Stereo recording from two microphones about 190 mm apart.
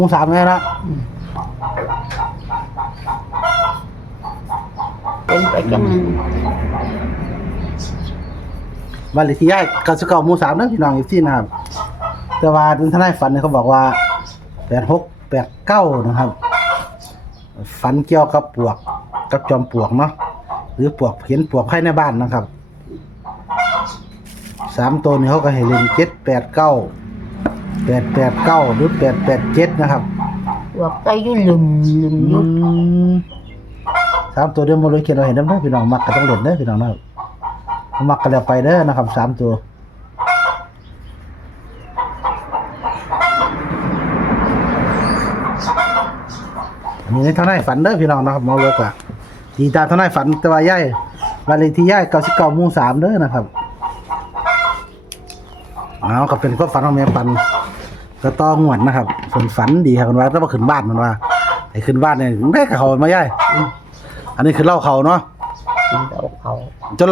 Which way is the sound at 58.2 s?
10° right (ahead or behind).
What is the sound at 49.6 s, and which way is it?
Speech, 5° right (ahead or behind).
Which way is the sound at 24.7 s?
15° left (ahead or behind).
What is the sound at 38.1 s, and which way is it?
Speech, 15° left (ahead or behind).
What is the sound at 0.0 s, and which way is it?
Speech, 15° left (ahead or behind).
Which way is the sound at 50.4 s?
10° left (ahead or behind).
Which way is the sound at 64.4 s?
5° left (ahead or behind).